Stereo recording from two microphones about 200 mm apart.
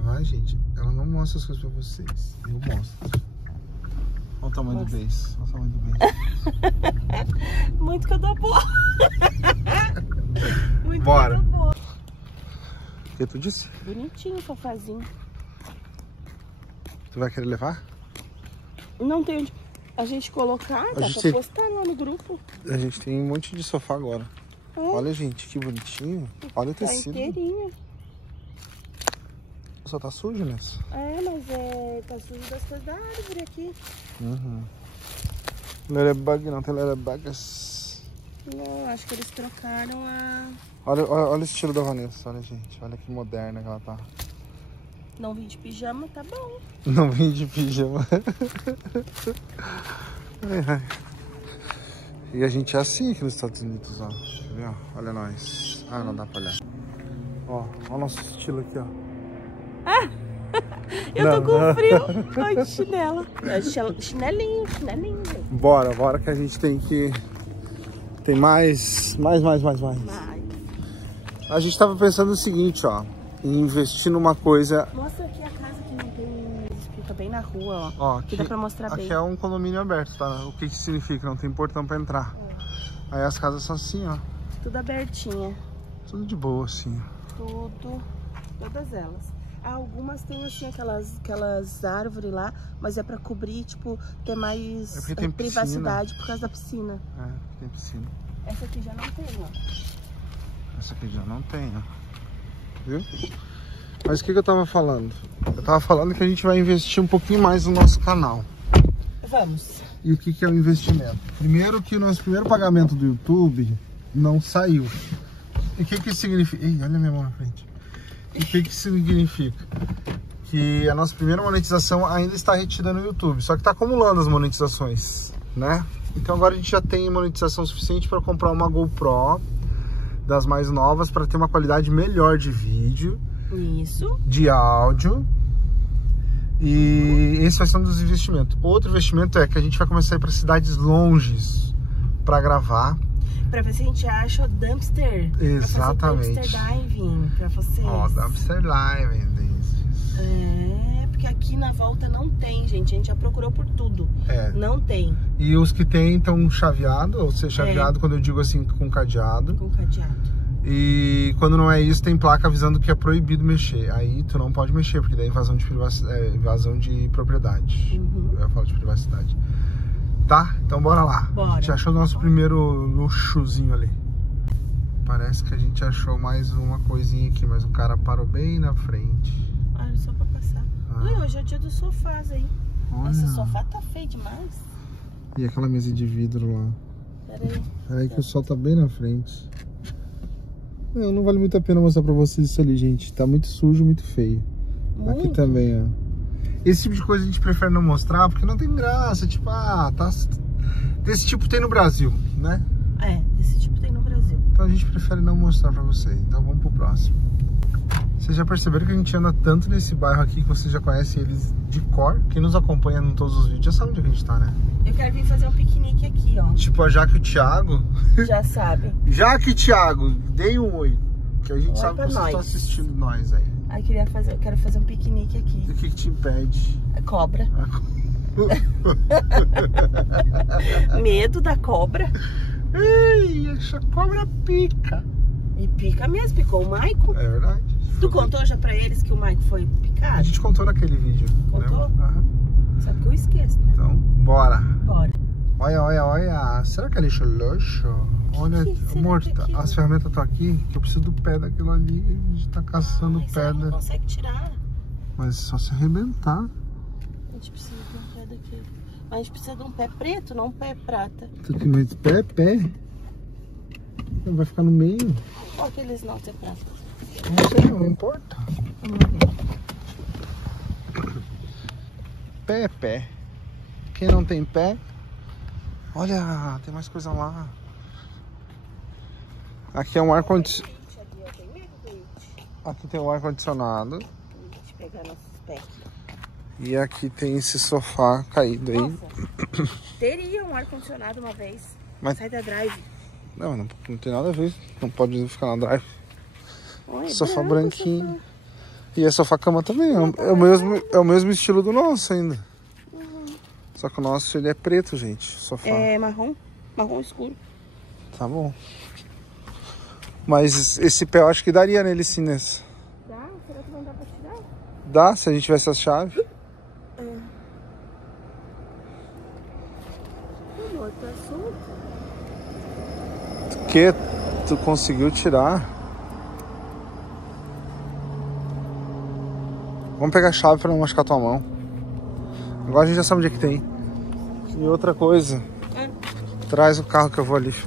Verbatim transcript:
Vai, gente. Ela não mostra as coisas pra vocês. Eu mostro. Olha o tamanho Nossa. do beijo. Olha o tamanho do beijo. Muito que eu dou boa. Muito Bora. que eu dou boa. O que tu disse? Bonitinho o sofazinho. Tu vai querer levar? Não tem onde a gente colocar, a dá gente pra tem... postar lá no grupo. A gente tem um monte de sofá agora. É. Olha, gente, que bonitinho. Olha o tá tecido. Inteirinho. Só tá sujo, né? É, mas é... tá sujo das coisas da árvore aqui. Uhum. Ladybug, não tem ladybugs. Não, acho que eles trocaram a... Olha, olha, olha o estilo da Vanessa, olha, gente. Olha que moderna que ela tá. Não vim de pijama, tá bom. Não vim de pijama. ai, ai. E a gente é assim aqui nos Estados Unidos, ó. Deixa eu ver, ó. Olha nós. Ah, não dá pra olhar. Ó, olha o nosso estilo aqui, ó. Ah, eu não, tô com não. frio. Ai, de chinela. É, chinelinho, chinelinho. Bora, bora que a gente tem que... Tem mais, mais, mais, mais, mais. mais. A gente tava pensando o seguinte, ó. Em investir numa coisa... Mostra aqui a casa que não tem... Fica bem na rua, ó. ó aqui, que dá pra mostrar aqui bem. Aqui é um condomínio aberto, tá? O que que significa? Não tem portão pra entrar. É. Aí as casas são assim, ó. Tudo abertinha. Tudo de boa, assim. Tudo. Todas elas. Algumas tem assim aquelas, aquelas árvores lá, mas é pra cobrir, tipo, ter mais é tem privacidade piscina. por causa da piscina. É, tem piscina. Essa aqui já não tem, ó. Essa aqui já não tem, ó. Viu? Mas o que, que eu tava falando? Eu tava falando que a gente vai investir um pouquinho mais no nosso canal. Vamos. E o que, que é o investimento? Primeiro que o nosso primeiro pagamento do YouTube não saiu. E o que que significa? Ih, olha a minha mão na frente. E o que que significa? Que a nossa primeira monetização ainda está retida no YouTube, só que está acumulando as monetizações, né? Então agora a gente já tem monetização suficiente para comprar uma GoPro das mais novas para ter uma qualidade melhor de vídeo, isso, de áudio. E esse vai ser um dos investimentos. Outro investimento é que a gente vai começar a ir para cidades longes para gravar. Pra ver se a gente acha o dumpster. Exatamente. Pra fazer dumpster diving pra vocês. Ó, oh, dumpster diving desses. É, porque aqui na volta não tem, gente. A gente já procurou por tudo. É. Não tem. E os que tem estão chaveados, ou seja, chaveado é. quando eu digo assim, com cadeado. Com cadeado. E quando não é isso, tem placa avisando que é proibido mexer. Aí tu não pode mexer, porque daí é invasão de, é, invasão de propriedade. Uhum. Eu falo de privacidade. Tá? Então bora lá. Bora. A gente achou o nosso primeiro luxozinho ali. Parece que a gente achou mais uma coisinha aqui, mas o cara parou bem na frente. Olha, só pra passar. Ah. Ui, hoje é o dia dos sofás aí. Olha. Esse sofá tá feio demais. E aquela mesa de vidro lá. Pera aí. Pera aí que o sol tá bem na frente. Não, não vale muito a pena mostrar pra vocês isso ali, gente. Tá muito sujo, muito feio. Muito? Aqui também, ó. Esse tipo de coisa a gente prefere não mostrar, porque não tem graça. Tipo, ah, tá... Desse tipo tem no Brasil, né? É, desse tipo tem no Brasil. Então a gente prefere não mostrar pra vocês. Então vamos pro próximo. Vocês já perceberam que a gente anda tanto nesse bairro aqui que vocês já conhecem eles de cor? Quem nos acompanha em todos os vídeos já sabe onde a gente tá, né? Eu quero vir fazer um piquenique aqui, ó. Tipo a Jaque e o Thiago. Já sabe. Jaque e Thiago, dei um oi. Que a gente oi sabe que vocês nós. estão assistindo nós aí. Aí queria fazer, eu quero fazer um piquenique aqui. E o que, que te impede? A cobra. Medo da cobra. Ei, essa cobra pica. E pica mesmo, picou o Maicon. É verdade. Tu contou já pra eles que o Maicon foi picado? A gente contou naquele vídeo. Contou? Uhum. Sabe que eu esqueço, né? Então, bora. Bora. Olha, olha, olha. Será que é lixo luxo? Olha, amor, é as ferramentas estão aqui, que eu preciso do pé daquilo ali. A gente tá caçando ah, pedra. Não consegue tirar. Mas só se arrebentar. A gente precisa de um pé daquele. Mas a gente precisa de um pé preto, não um pé prata. Mas pé, pé. Vai ficar no meio. Qual aqueles não ser prata? Não sei, não importa. Uhum. Pé, pé. Quem não tem pé... Olha, tem mais coisa lá. Aqui é um ar-condicionado. Aqui tem um ar-condicionado. Deixa eu pegar nossos pés. E aqui tem esse sofá caído aí. Nossa, teria um ar-condicionado uma vez. Mas... Sai da drive. Não, não, não tem nada a ver. Não pode ficar na drive. Oi, sofá branco, branquinho. Sofá. E é sofá-cama também. É, é, o mesmo, é o mesmo estilo do nosso ainda. Uhum. Só que o nosso ele é preto, gente. Sofá. É marrom. Marrom escuro. Tá bom. Mas esse pé eu acho que daria nele sim, nesse. Dá? Será que não dá pra tirar? Dá, se a gente tivesse a chave. É. Amor, tá solto. Que tu conseguiu tirar? Vamos pegar a chave pra não machucar tua mão. Agora a gente já sabe onde é que tem. E outra coisa, é. Traz o carro que eu vou ali.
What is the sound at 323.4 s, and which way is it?
Vehicle, 10° left (ahead or behind).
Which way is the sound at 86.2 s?
20° left (ahead or behind).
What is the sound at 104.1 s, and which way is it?
Speech, 25° left (ahead or behind).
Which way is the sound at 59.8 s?
10° right (ahead or behind).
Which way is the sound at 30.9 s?
50° left (ahead or behind).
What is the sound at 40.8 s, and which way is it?
Speech, 10° left (ahead or behind).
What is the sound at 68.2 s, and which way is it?
Speech, 40° right (ahead or behind).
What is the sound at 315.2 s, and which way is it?
Speech, 10° left (ahead or behind).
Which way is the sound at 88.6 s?
50° left (ahead or behind).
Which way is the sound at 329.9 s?
15° left (ahead or behind).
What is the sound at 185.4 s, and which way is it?
Speech, 10° left (ahead or behind).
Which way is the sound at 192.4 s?
40° left (ahead or behind).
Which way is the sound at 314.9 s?
10° left (ahead or behind).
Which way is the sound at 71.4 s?
25° right (ahead or behind).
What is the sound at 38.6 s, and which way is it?
Speech, 50° left (ahead or behind).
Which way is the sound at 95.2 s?
10° left (ahead or behind).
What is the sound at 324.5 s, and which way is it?
Speech, 15° left (ahead or behind).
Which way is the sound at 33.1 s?
Centre (ahead or behind).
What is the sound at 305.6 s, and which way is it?
Speech, 60° left (ahead or behind).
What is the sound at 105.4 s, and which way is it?
Speech, 10° left (ahead or behind).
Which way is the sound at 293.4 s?
Centre (ahead or behind).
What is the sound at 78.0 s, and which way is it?
Speech, 5° right (ahead or behind).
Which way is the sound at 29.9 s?
10° left (ahead or behind).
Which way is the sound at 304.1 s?
10° left (ahead or behind).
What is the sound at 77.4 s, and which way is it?
A man's voice, 20° right (ahead or behind).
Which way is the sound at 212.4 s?
5° right (ahead or behind).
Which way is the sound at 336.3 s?
20° left (ahead or behind).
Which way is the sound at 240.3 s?
10° left (ahead or behind).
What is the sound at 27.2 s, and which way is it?
Speech, 50° left (ahead or behind).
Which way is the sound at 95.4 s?
20° left (ahead or behind).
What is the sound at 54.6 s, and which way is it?
A man's voice, 5° left (ahead or behind).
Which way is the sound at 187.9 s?
15° left (ahead or behind).